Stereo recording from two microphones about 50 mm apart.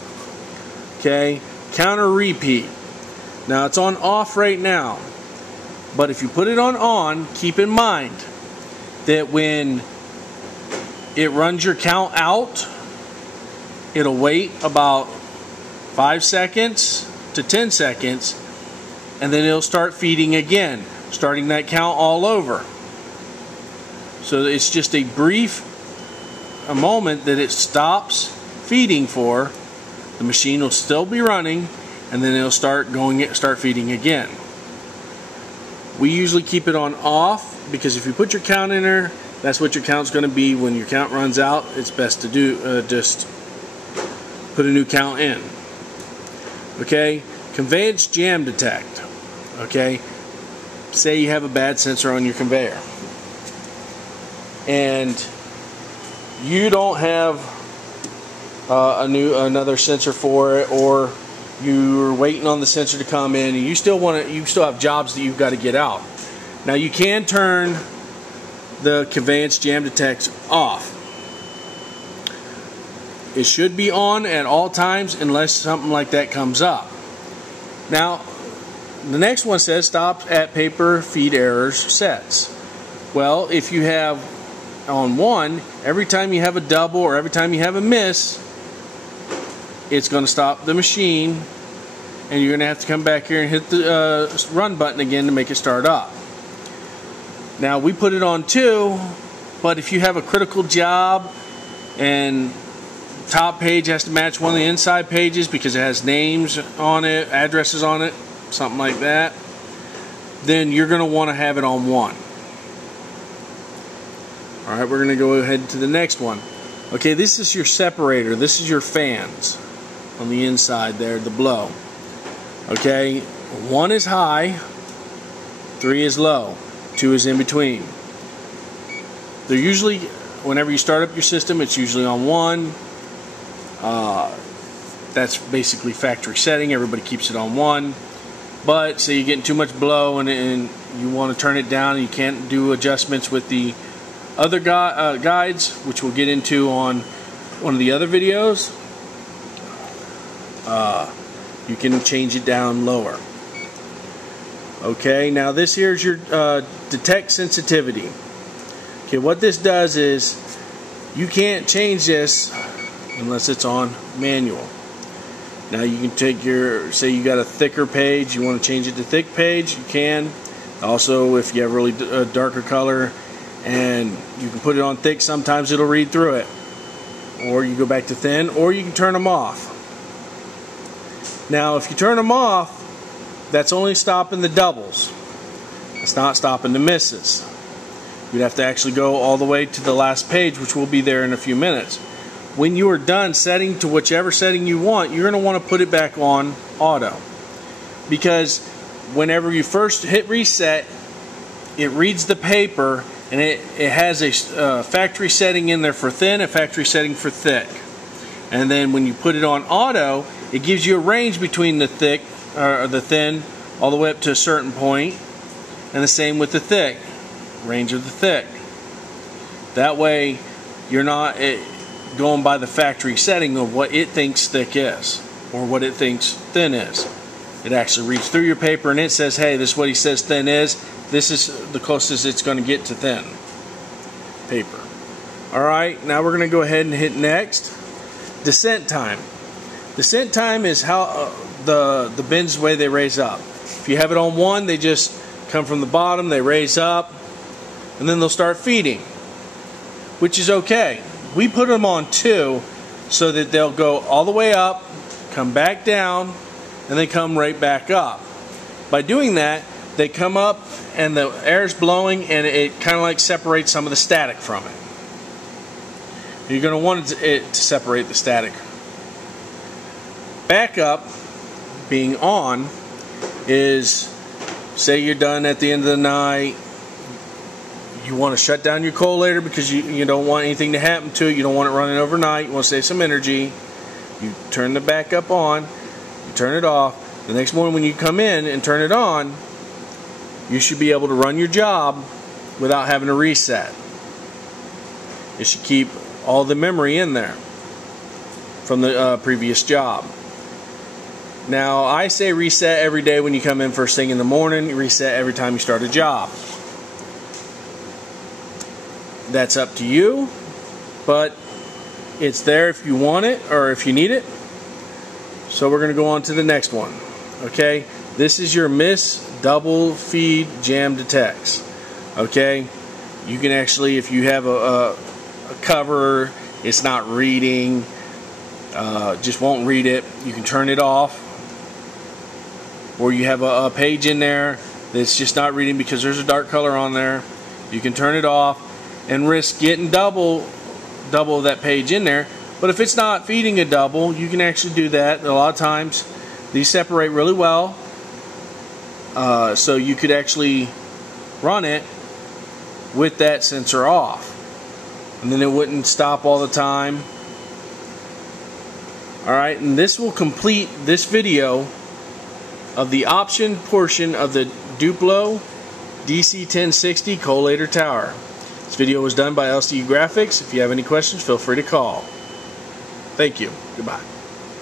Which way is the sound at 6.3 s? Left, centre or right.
Left.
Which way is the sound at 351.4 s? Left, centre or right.
Left.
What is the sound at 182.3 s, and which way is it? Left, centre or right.
Speech, left.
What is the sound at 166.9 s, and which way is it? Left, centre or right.
Speech, left.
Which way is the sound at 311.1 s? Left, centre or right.
Left.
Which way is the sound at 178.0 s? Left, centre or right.
Left.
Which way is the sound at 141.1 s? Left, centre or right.
Left.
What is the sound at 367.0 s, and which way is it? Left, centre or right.
Speech, left.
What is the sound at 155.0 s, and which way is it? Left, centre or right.
Speech, left.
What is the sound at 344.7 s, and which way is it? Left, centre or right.
Speech, left.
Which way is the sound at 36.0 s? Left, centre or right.
Left.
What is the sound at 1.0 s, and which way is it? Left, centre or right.
Speech, left.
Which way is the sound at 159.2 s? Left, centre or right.
Left.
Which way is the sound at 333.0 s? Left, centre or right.
Left.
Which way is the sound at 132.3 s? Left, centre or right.
Left.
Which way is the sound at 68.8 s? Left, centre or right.
Left.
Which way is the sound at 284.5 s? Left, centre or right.
Left.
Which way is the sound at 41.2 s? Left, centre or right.
Left.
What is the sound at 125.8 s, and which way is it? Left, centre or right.
Speech, left.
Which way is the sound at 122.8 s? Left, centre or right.
Left.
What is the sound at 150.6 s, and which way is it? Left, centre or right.
Speech, left.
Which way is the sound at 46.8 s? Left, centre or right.
Left.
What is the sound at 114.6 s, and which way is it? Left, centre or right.
Speech, left.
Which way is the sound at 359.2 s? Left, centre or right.
Left.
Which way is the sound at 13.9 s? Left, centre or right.
Centre.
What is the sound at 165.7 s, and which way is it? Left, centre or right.
Speech, left.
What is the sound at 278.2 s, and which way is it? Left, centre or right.
Speech, left.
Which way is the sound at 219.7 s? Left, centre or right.
Centre.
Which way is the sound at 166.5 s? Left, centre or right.
Centre.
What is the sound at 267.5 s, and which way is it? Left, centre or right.
Speech, centre.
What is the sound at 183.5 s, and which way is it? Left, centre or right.
A man's voice, left.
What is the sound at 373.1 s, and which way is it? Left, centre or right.
Speech, left.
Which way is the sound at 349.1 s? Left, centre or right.
Left.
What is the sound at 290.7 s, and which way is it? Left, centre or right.
Speech, left.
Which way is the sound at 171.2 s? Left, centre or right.
Left.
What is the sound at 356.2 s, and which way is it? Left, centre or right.
Speech, left.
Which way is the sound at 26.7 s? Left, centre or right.
Centre.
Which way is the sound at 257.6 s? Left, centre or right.
Centre.